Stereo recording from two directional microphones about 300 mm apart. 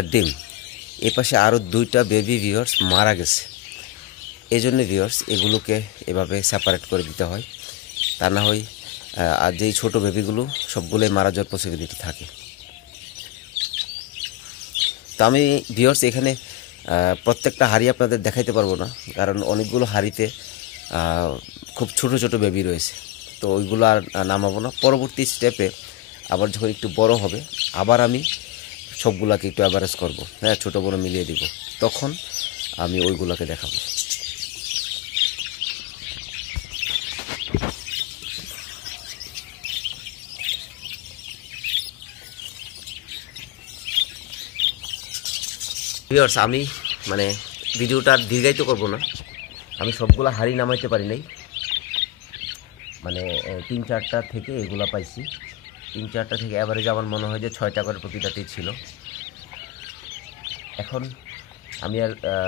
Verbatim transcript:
ডিম। এই পাশে আরও দুইটা বেবি ভিউয়ার্স মারা গেছে, এই জন্য ভিউয়ার্স এগুলোকে এভাবে সেপারেট করে দিতে হয়, তা না হয় আর যেই ছোটো বেবিগুলো সবগুলোই মারা যাওয়ার পসিবিলিটি থাকে। তো আমি ভিউয়ার্স এখানে প্রত্যেকটা হাড়ি আপনাদের দেখাইতে পারবো না, কারণ অনেকগুলো হাড়িতে খুব ছোট ছোট বেবি রয়েছে, তো ওইগুলো আর নামাবো না। পরবর্তী স্টেপে আবার যখন একটু বড় হবে আবার আমি সবগুলাকে একটু অ্যাভারেজ করব, হ্যাঁ ছোটো বড়ো মিলিয়ে দিব, তখন আমি ওইগুলোকে দেখাবো। ভিউয়ার্স আমি মানে ভিডিওটা দীর্ঘায়িত করব না, আমি সবগুলা হাড়ি নামাইতে পারি নাই, মানে তিন চারটা থেকে এগুলা পাইছি, তিন চারটা থেকে অ্যাভারেজ আমার মনে হয় যে ছয়টা করে প্রতিটাতেই ছিল। এখন আমি আর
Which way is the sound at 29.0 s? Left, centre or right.
Left.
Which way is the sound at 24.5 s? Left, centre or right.
Left.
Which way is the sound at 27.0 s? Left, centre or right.
Left.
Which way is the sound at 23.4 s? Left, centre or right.
Left.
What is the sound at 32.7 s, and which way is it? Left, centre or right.
Speech, left.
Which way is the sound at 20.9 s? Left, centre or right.
Left.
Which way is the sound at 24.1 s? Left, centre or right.
Left.